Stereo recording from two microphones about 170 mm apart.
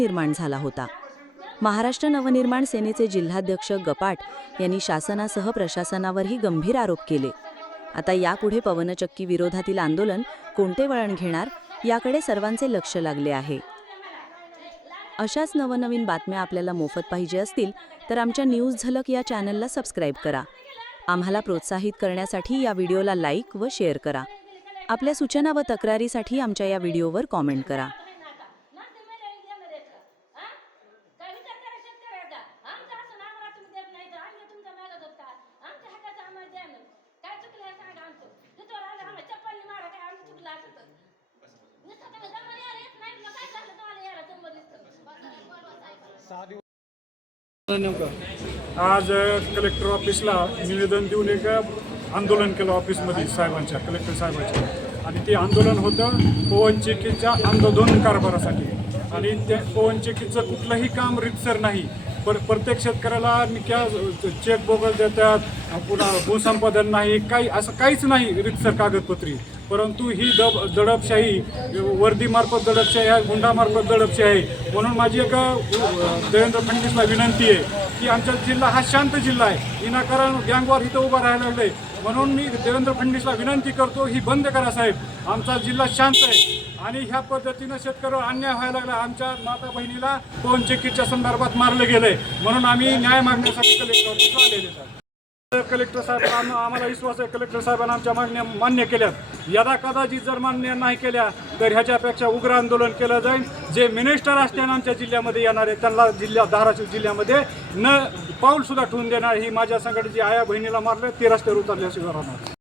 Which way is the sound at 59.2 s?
5° left (ahead or behind).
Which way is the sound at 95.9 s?
20° right (ahead or behind).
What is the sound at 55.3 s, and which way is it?
A man's voice, 5° left (ahead or behind).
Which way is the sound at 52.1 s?
5° left (ahead or behind).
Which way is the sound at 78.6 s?
5° left (ahead or behind).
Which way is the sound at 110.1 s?
Centre (ahead or behind).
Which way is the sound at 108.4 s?
30° right (ahead or behind).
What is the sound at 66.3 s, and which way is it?
A man's voice, 5° left (ahead or behind).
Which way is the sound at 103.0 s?
30° right (ahead or behind).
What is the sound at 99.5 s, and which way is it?
A man's voice, 30° right (ahead or behind).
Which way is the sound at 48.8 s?
10° left (ahead or behind).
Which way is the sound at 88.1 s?
5° left (ahead or behind).